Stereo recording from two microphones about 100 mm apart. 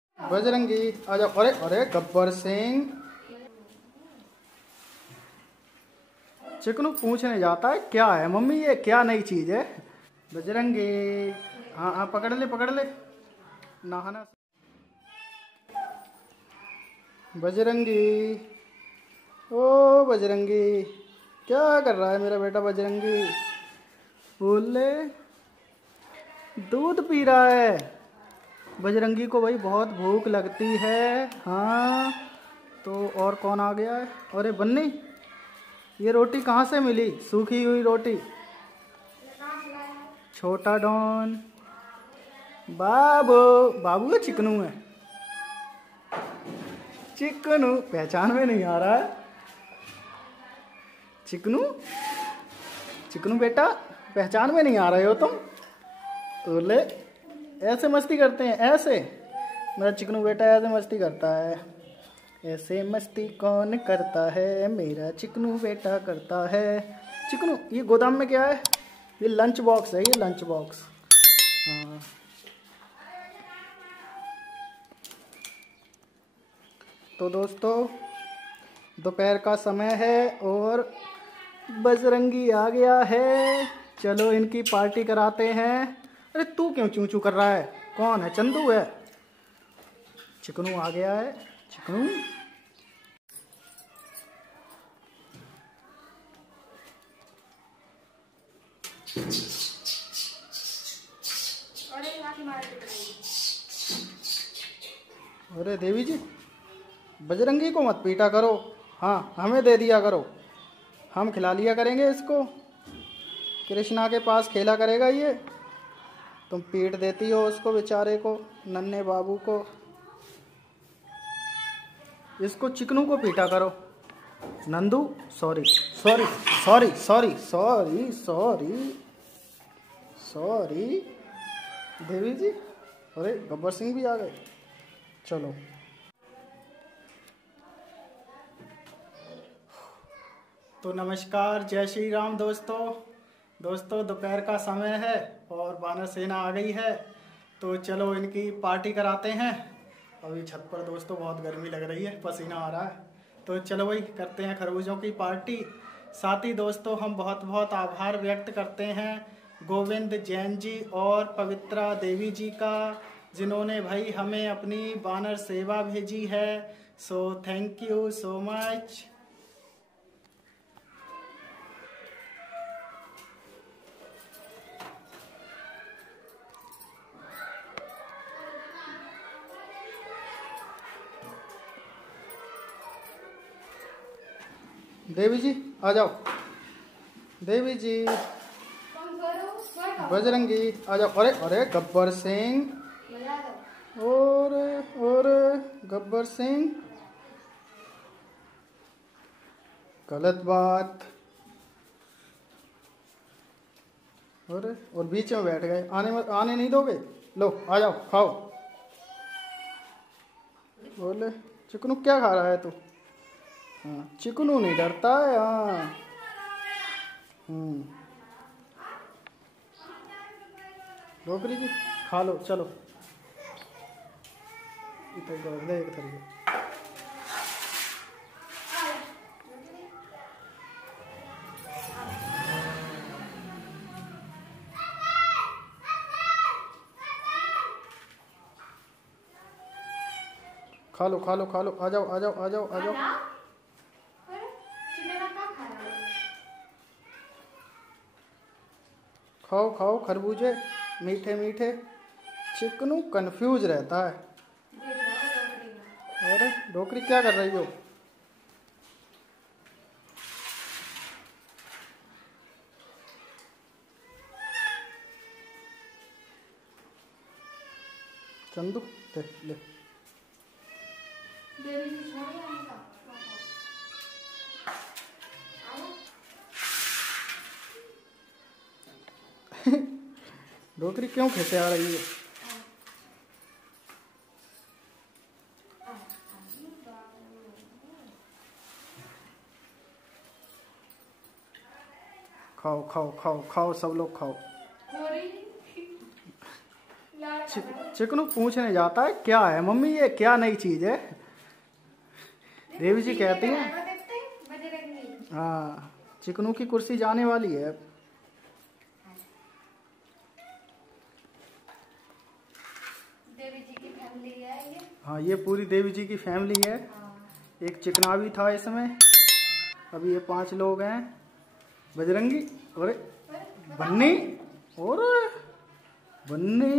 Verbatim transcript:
बजरंगी आ जाओ। अरे अरे गब्बर सिंह चिकनू पूछने जाता है क्या है मम्मी ये क्या नई चीज है। बजरंगी हाँ हाँ पकड़ ले पकड़ ले नहाना। बजरंगी ओ बजरंगी क्या कर रहा है मेरा बेटा बजरंगी। बोल ले दूध पी रहा है। बजरंगी को भाई बहुत भूख लगती है। हाँ तो और कौन आ गया है। अरे बन्नी ये रोटी कहाँ से मिली सूखी हुई रोटी। छोटा डॉन बाबू बाबू है चिकनू है। चिकनू पहचान में नहीं आ रहा है। चिकनू चिकनू बेटा पहचान में नहीं आ रहे हो तुम। बोले ऐसे मस्ती करते हैं ऐसे। मेरा चिकनू बेटा ऐसे मस्ती करता है। ऐसे मस्ती कौन करता है मेरा चिकनू बेटा करता है। चिकनू ये गोदाम में क्या है। ये लंच बॉक्स है ये लंच बॉक्स। हाँ तो दोस्तों दोपहर का समय है और बजरंगी आ गया है। चलो इनकी पार्टी कराते हैं। अरे तू क्यों चूं चूं कर रहा है। कौन है चंदू है। चिकनू आ गया है। चिकनू अरे देवी जी बजरंगी को मत पीटा करो। हाँ हमें दे दिया करो हम खिला लिया करेंगे इसको। कृष्णा के पास खेला करेगा ये। तुम पीट देती हो उसको बेचारे को नन्हे बाबू को। इसको चिकनू को पीटा करो। Nandu sorry sorry sorry sorry sorry sorry sorry देवी जी। अरे गब्बर सिंह भी आ गए। चलो तो नमस्कार जय श्री राम दोस्तों। दोस्तों दोपहर का समय है और वानर सेना आ गई है तो चलो इनकी पार्टी कराते हैं। अभी छत पर दोस्तों बहुत गर्मी लग रही है पसीना आ रहा है तो चलो भाई करते हैं खरबूजों की पार्टी। साथ ही दोस्तों हम बहुत बहुत आभार व्यक्त करते हैं गोविंद जैन जी और पवित्रा देवी जी का जिन्होंने भाई हमें अपनी वानर सेवा भेजी है। So thank you so much. देवी जी आ जाओ, देवी जी, बजरंगी आ जाओ। अरे अरे गब्बर सिंह और और गब्बर सिंह, गलत बात। और और बीच में बैठ गए, आने आने नहीं दोगे? लो आ जाओ, खाओ। बोले चिकनू क्या खा रहा है तू? हाँ, चिकनू नहीं डरता है। हाँ हम्म डोकरी जी खा लो, चलो इधर एक थरी। खा लो खा लो खा लो, आ जाओ आ जाओ आ जाओ आ जाओ। खाओ खाओ खरबूजे मीठे मीठे। चिकनू कंफ्यूज रहता है। अरे डोकरी क्या कर रही हो? चंदू ले ले। डोकरी क्यों खींचे आ रही है? खाओ खाओ खाओ खाओ, सब लोग खाओ। चिकनू पूछने जाता है क्या है मम्मी, ये क्या नई चीज है? देवी जी कहती हैं हाँ चिकनू की कुर्सी जाने वाली है। देवी जी की फैमिली है ये। हाँ ये पूरी देवी जी की फैमिली है। एक चिकना भी था इसमें। अभी ये पांच लोग हैं। बजरंगी, अरे बन्नी, और बन्नी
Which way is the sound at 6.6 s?
15° left (ahead or behind).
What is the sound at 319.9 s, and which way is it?
Speech, 15° left (ahead or behind).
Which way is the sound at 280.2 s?
10° left (ahead or behind).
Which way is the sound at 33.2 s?
5° left (ahead or behind).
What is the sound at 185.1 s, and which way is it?
A man's voice, 10° left (ahead or behind).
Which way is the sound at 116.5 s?
10° left (ahead or behind).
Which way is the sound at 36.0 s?
15° left (ahead or behind).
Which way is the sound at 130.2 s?
10° left (ahead or behind).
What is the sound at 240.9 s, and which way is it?
A man's voice, 5° left (ahead or behind).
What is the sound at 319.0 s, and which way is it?
Bicycle bell, centre (ahead or behind).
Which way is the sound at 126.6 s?
5° left (ahead or behind).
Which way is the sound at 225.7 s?
5° right (ahead or behind).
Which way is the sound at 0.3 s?
5° left (ahead or behind).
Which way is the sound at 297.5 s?
10° left (ahead or behind).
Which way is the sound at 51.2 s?
5° left (ahead or behind).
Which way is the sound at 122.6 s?
15° left (ahead or behind).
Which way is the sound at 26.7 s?
15° left (ahead or behind).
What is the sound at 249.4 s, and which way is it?
Speech, 10° left (ahead or behind).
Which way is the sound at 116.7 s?
5° left (ahead or behind).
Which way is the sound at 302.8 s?
15° left (ahead or behind).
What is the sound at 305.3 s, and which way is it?
Speech, 10° left (ahead or behind).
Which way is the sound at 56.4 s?
10° left (ahead or behind).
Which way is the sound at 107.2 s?
10° left (ahead or behind).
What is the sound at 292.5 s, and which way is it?
Speech, 10° left (ahead or behind).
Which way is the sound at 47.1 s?
10° left (ahead or behind).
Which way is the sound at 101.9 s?
10° right (ahead or behind).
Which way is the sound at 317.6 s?
15° left (ahead or behind).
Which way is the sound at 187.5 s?
5° left (ahead or behind).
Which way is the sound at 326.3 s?
15° left (ahead or behind).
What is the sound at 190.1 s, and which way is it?
Speech, 10° left (ahead or behind).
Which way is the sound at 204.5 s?
5° left (ahead or behind).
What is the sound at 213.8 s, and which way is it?
Speech, 10° left (ahead or behind).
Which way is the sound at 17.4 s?
10° left (ahead or behind).